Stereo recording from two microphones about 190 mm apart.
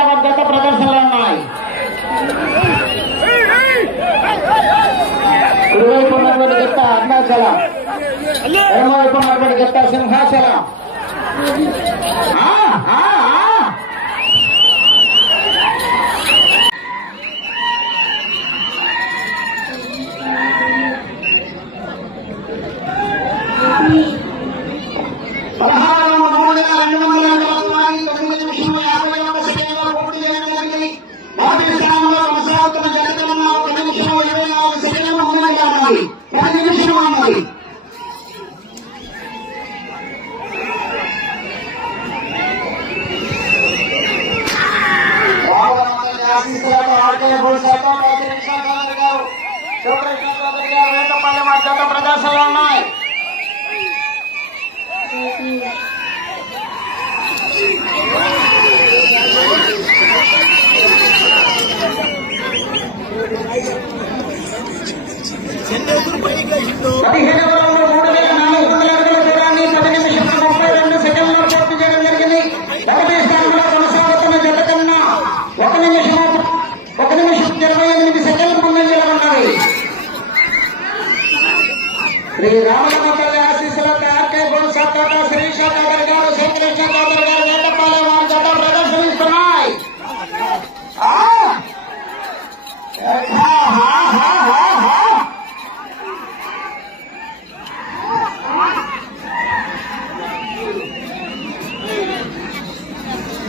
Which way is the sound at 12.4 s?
65° left (ahead or behind).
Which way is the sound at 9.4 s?
45° left (ahead or behind).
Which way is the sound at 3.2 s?
55° right (ahead or behind).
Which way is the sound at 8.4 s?
35° right (ahead or behind).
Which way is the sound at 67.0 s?
65° left (ahead or behind).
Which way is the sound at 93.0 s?
40° right (ahead or behind).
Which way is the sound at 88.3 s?
40° left (ahead or behind).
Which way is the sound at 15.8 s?
Centre (ahead or behind).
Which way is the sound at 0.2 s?
40° right (ahead or behind).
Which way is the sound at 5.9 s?
25° right (ahead or behind).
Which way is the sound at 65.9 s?
20° left (ahead or behind).